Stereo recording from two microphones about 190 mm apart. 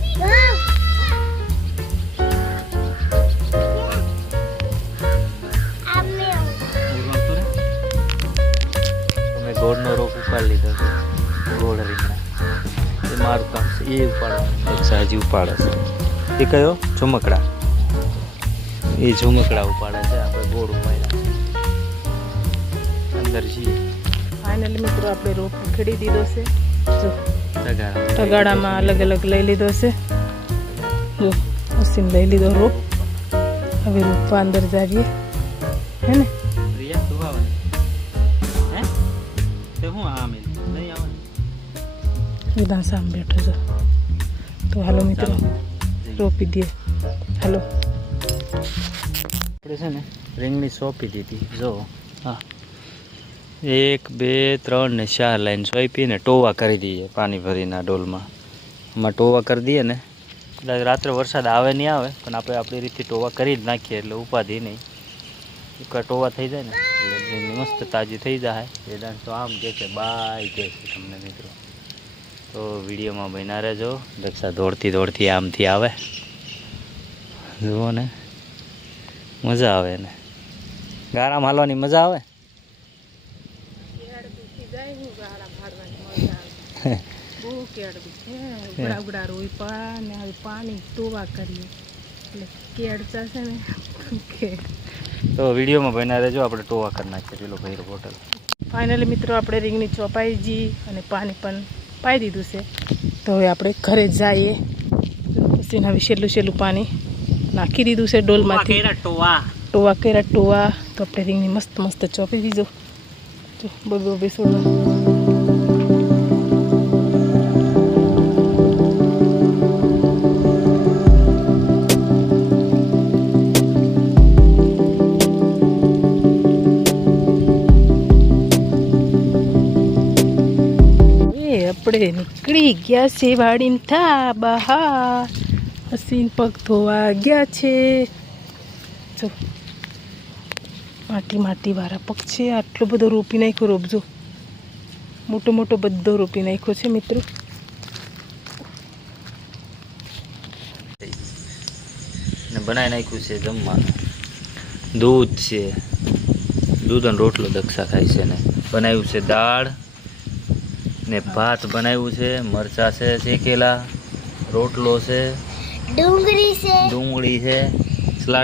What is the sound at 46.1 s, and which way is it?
Speech, 10° left (ahead or behind).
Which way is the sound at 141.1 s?
Centre (ahead or behind).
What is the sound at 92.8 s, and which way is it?
Speech, 15° right (ahead or behind).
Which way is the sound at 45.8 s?
Centre (ahead or behind).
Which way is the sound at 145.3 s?
5° left (ahead or behind).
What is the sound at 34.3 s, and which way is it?
Speech, 20° left (ahead or behind).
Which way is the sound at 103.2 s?
15° left (ahead or behind).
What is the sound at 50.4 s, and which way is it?
Speech, 15° right (ahead or behind).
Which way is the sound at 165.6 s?
60° left (ahead or behind).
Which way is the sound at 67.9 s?
5° right (ahead or behind).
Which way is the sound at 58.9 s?
20° left (ahead or behind).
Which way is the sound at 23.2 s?
Centre (ahead or behind).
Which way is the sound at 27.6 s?
5° left (ahead or behind).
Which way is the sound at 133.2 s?
Centre (ahead or behind).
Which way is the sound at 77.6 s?
10° left (ahead or behind).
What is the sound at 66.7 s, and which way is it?
Speech, 55° left (ahead or behind).